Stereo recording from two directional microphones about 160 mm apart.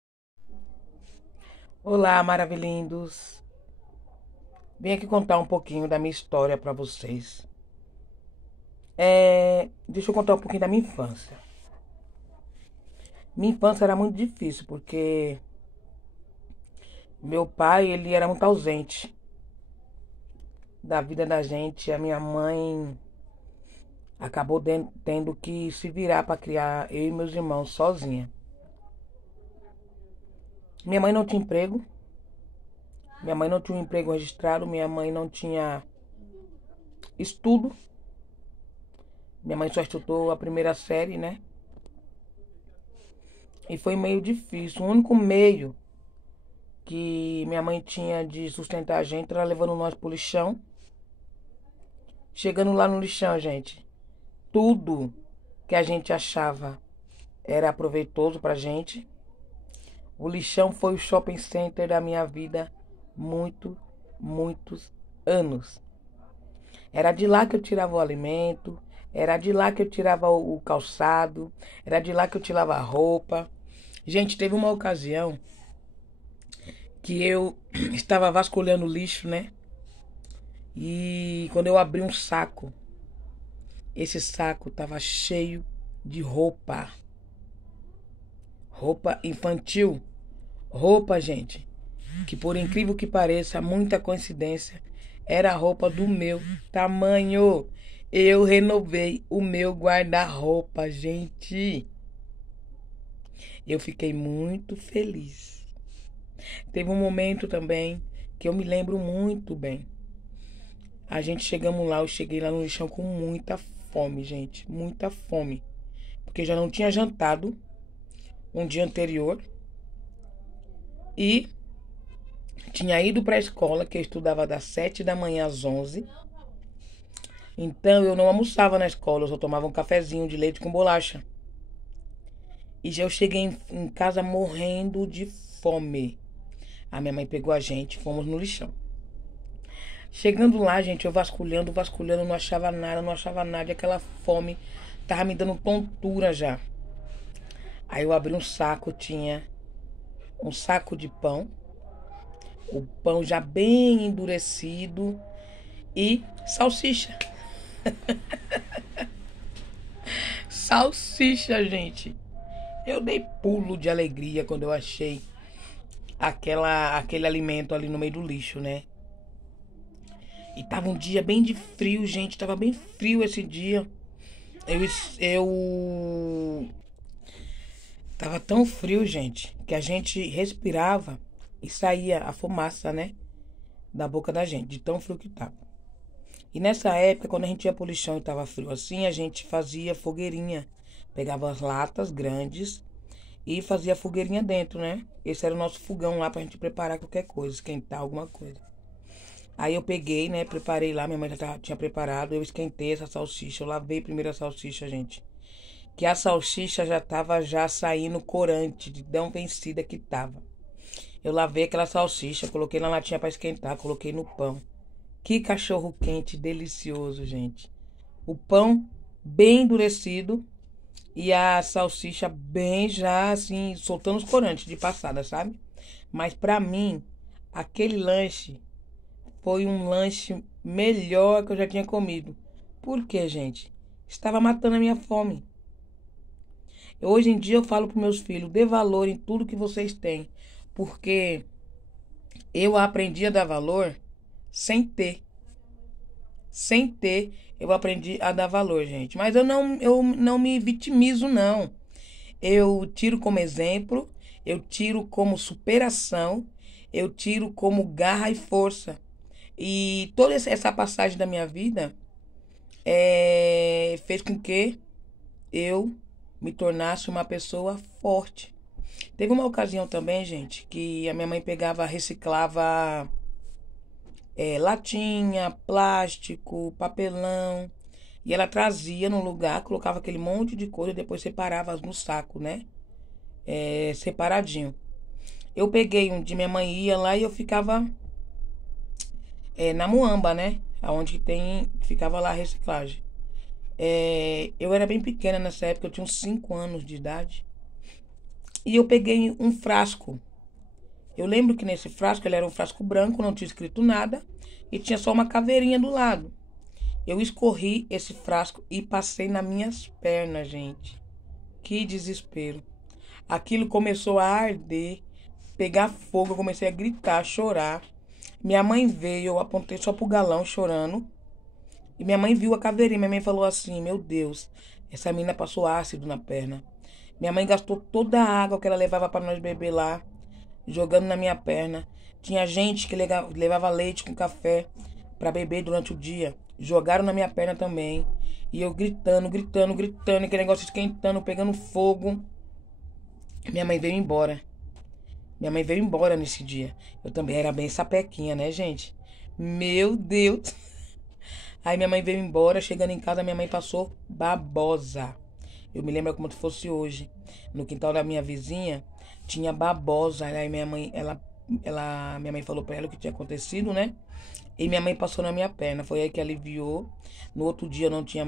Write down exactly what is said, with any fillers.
Olá, maravilhindos! Vim aqui contar um pouquinho da minha história pra vocês. É... Deixa eu contar um pouquinho da minha infância. Minha infância era muito difícil, porque meu pai, ele era muito ausente da vida da gente. A minha mãe acabou tendo que se virar pra criar eu e meus irmãos sozinha. Minha mãe não tinha emprego. Minha mãe não tinha um emprego registrado. Minha mãe não tinha estudo. Minha mãe só estudou a primeira série, né? E foi meio difícil. O único meio que minha mãe tinha de sustentar a gente era levando nós pro lixão. Chegando lá no lixão, gente, tudo que a gente achava era proveitoso pra gente. O lixão foi o shopping center da minha vida muito, muitos anos. Era de lá que eu tirava o alimento, era de lá que eu tirava o calçado, era de lá que eu tirava a roupa. Gente, teve uma ocasião que eu estava vasculhando lixo, né? E quando eu abri um saco, esse saco estava cheio de roupa. Roupa infantil. Roupa, gente, que por incrível que pareça, muita coincidência, era a roupa do meu tamanho. Eu renovei o meu guarda-roupa, gente. Eu fiquei muito feliz. Teve um momento também que eu me lembro muito bem. A gente chegamos lá, eu cheguei lá no lixão com muita fome, gente. Muita fome. Porque já não tinha jantado um dia anterior. E tinha ido para a escola, que eu estudava das sete da manhã às onze. Então eu não almoçava na escola, eu só tomava um cafezinho de leite com bolacha. E já eu cheguei em, em casa morrendo de fome. A minha mãe pegou a gente, fomos no lixão. Chegando lá, gente, eu vasculhando, vasculhando, não achava nada, não achava nada. E aquela fome tava me dando tontura já. Aí eu abri um saco, tinha um saco de pão. O pão já bem endurecido. E salsicha. Salsicha, gente. Eu dei pulo de alegria quando eu achei aquela, aquele alimento ali no meio do lixo, né? E tava um dia bem de frio, gente. Tava bem frio esse dia. Eu... eu... Tava tão frio, gente, que a gente respirava e saía a fumaça, né? Da boca da gente, de tão frio que tava. E nessa época, quando a gente ia pro lixão e tava frio assim, a gente fazia fogueirinha. Pegava as latas grandes e fazia fogueirinha dentro, né? Esse era o nosso fogão lá pra gente preparar qualquer coisa, esquentar alguma coisa. Aí eu peguei, né, preparei lá, minha mãe já tava, tinha preparado, eu esquentei essa salsicha, eu lavei primeiro a salsicha, gente. Que a salsicha já tava já saindo corante, de tão vencida que tava. Eu lavei aquela salsicha, coloquei na latinha pra esquentar, coloquei no pão. Que cachorro quente delicioso, gente. O pão bem endurecido e a salsicha bem já, assim, soltando os corantes de passada, sabe? Mas pra mim, aquele lanche foi um lanche melhor que eu já tinha comido. Por quê, gente? Estava matando a minha fome. Hoje em dia eu falo para meus filhos, dê valor em tudo que vocês têm. Porque eu aprendi a dar valor sem ter. Sem ter, eu aprendi a dar valor, gente. Mas eu não, eu não me vitimizo, não. Eu tiro como exemplo, eu tiro como superação, eu tiro como garra e força. E toda essa passagem da minha vida é, fez com que eu me tornasse uma pessoa forte. Teve uma ocasião também, gente, que a minha mãe pegava, reciclava é, latinha, plástico, papelão. E ela trazia num lugar, colocava aquele monte de coisa e depois separava no saco, né? É, separadinho. Eu peguei um de minha mãe ia lá e eu ficava é, na muamba, né? Onde tem, ficava lá a reciclagem. É, eu era bem pequena nessa época, eu tinha uns cinco anos de idade. E eu peguei um frasco. Eu lembro que nesse frasco, ele era um frasco branco, não tinha escrito nada. E tinha só uma caveirinha do lado. Eu escorri esse frasco e passei nas minhas pernas, gente. Que desespero. Aquilo começou a arder, pegar fogo, eu comecei a gritar, a chorar. Minha mãe veio, eu apontei só pro galão chorando. E minha mãe viu a caveirinha, minha mãe falou assim, meu Deus, essa menina passou ácido na perna. Minha mãe gastou toda a água que ela levava para nós beber lá, jogando na minha perna. Tinha gente que levava leite com café para beber durante o dia. Jogaram na minha perna também. E eu gritando, gritando, gritando, aquele negócio esquentando, pegando fogo. Minha mãe veio embora. Minha mãe veio embora nesse dia. Eu também era bem sapequinha, né, gente? Meu Deus. Aí minha mãe veio embora. Chegando em casa, minha mãe passou babosa. Eu me lembro como se fosse hoje. No quintal da minha vizinha, tinha babosa. Aí minha mãe, ela, ela, minha mãe falou pra ela o que tinha acontecido, né? E minha mãe passou na minha perna. Foi aí que aliviou. No outro dia eu não tinha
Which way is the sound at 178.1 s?
Centre (ahead or behind).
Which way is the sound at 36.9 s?
10° right (ahead or behind).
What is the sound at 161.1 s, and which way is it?
Speech, 5° right (ahead or behind).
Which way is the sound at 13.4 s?
15° right (ahead or behind).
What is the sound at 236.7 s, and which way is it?
Speech, 5° right (ahead or behind).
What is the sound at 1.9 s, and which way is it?
Speech, 35° left (ahead or behind).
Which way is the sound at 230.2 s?
5° right (ahead or behind).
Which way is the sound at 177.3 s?
Centre (ahead or behind).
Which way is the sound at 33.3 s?
10° right (ahead or behind).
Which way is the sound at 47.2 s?
10° right (ahead or behind).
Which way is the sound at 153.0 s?
5° right (ahead or behind).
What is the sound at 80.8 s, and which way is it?
Speech, 10° right (ahead or behind).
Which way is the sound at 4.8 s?
5° right (ahead or behind).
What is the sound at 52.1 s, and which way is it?
Speech, 10° right (ahead or behind).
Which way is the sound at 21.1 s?
10° right (ahead or behind).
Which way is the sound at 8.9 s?
35° left (ahead or behind).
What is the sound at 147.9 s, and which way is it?
A woman's voice, 5° right (ahead or behind).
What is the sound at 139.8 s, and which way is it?
Speech, 10° right (ahead or behind).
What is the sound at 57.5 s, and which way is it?
Speech, 5° right (ahead or behind).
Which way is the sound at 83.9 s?
5° right (ahead or behind).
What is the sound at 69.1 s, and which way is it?
Speech, 10° right (ahead or behind).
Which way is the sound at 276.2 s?
Centre (ahead or behind).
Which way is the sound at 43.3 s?
10° right (ahead or behind).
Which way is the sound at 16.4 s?
10° right (ahead or behind).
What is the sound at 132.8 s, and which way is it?
A woman's voice, 5° right (ahead or behind).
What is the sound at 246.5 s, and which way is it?
Speech, centre (ahead or behind).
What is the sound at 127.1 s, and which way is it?
Speech, 5° right (ahead or behind).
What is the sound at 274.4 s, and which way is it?
Speech, centre (ahead or behind).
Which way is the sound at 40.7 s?
10° right (ahead or behind).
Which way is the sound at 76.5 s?
10° right (ahead or behind).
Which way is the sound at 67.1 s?
10° right (ahead or behind).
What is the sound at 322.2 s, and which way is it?
Speech, centre (ahead or behind).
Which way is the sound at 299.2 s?
Centre (ahead or behind).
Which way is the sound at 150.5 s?
Centre (ahead or behind).